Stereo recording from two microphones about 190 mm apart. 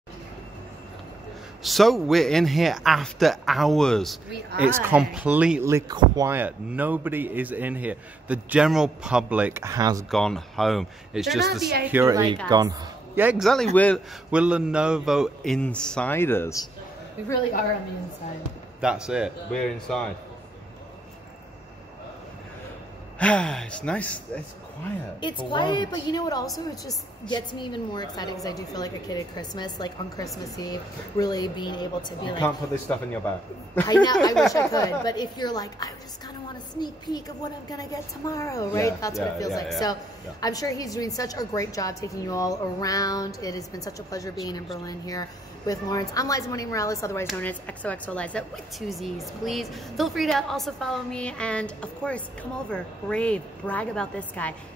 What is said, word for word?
So we're in here after hours. We are. It's completely quiet. Nobody is in here. The general public has gone home. It's They're just the security like gone. Us. Yeah, exactly. We're we're Lenovo insiders. We really are on the inside. That's it. We're inside. It's nice. It's quiet. It's quiet, once. But you know what? Also, it just gets me even more excited because I do feel like a kid at Christmas. Like on Christmas Eve, really being able to be you like. You can't put this stuff in your bag. I know. I wish I could. But if you're like, I just kind of want a sneak peek of what I'm gonna get tomorrow, right? Yeah, That's yeah, what it feels yeah, like. Yeah, so yeah. I'm sure he's doing such a great job taking you all around. It has been such a pleasure being in Berlin here with Lawrence. I'm Liza Moni Morales, otherwise known as X O X O Liza with two Z's. Please feel free to also follow me, and of course, come over, rave, brag about this guy.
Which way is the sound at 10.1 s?
Centre (ahead or behind).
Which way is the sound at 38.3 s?
15° left (ahead or behind).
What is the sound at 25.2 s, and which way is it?
A woman's voice, 25° left (ahead or behind).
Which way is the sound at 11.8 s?
10° right (ahead or behind).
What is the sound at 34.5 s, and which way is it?
A woman's voice, 20° left (ahead or behind).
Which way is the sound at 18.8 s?
5° right (ahead or behind).